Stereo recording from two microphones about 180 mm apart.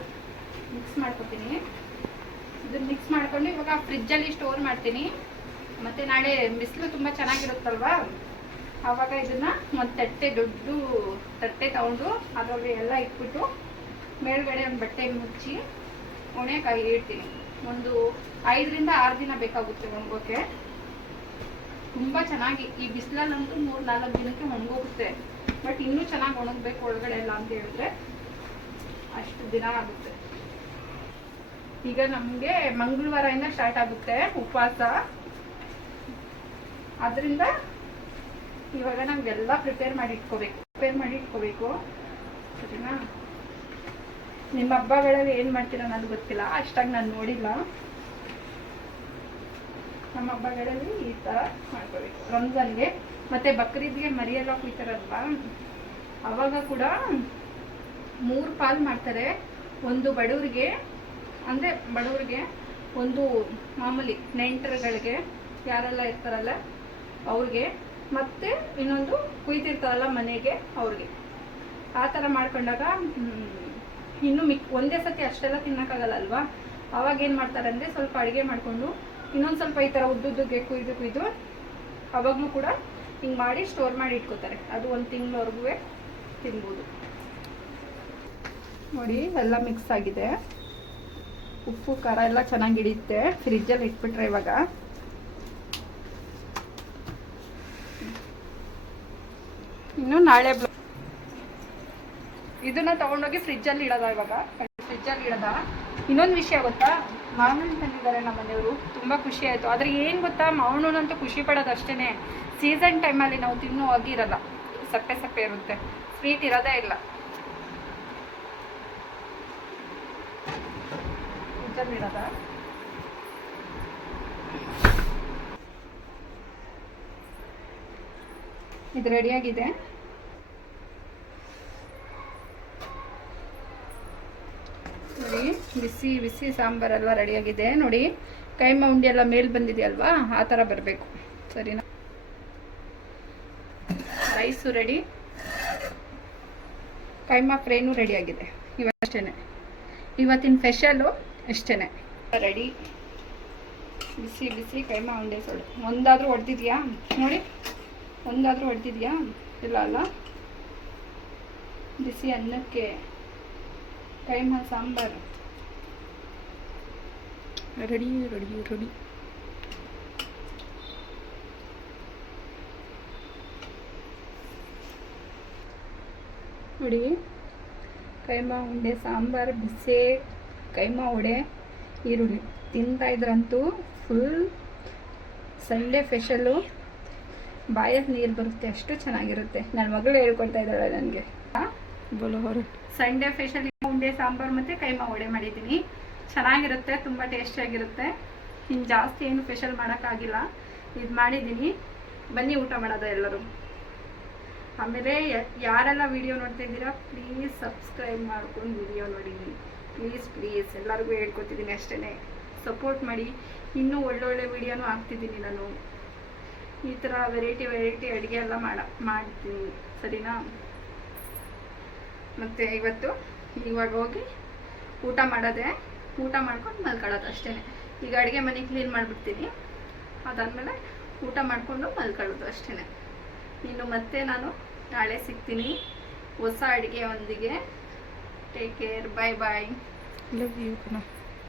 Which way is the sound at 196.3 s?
Centre (ahead or behind).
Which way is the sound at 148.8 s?
65° right (ahead or behind).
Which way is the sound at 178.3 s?
20° right (ahead or behind).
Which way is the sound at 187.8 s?
20° right (ahead or behind).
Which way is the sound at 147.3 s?
55° right (ahead or behind).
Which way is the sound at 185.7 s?
20° right (ahead or behind).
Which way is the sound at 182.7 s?
15° right (ahead or behind).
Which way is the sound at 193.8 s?
Centre (ahead or behind).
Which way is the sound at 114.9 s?
Centre (ahead or behind).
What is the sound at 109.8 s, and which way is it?
A woman's voice, 5° left (ahead or behind).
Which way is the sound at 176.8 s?
25° right (ahead or behind).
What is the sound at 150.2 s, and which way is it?
A woman's voice, 65° right (ahead or behind).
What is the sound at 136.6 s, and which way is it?
A woman's voice, 75° right (ahead or behind).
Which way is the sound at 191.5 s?
Centre (ahead or behind).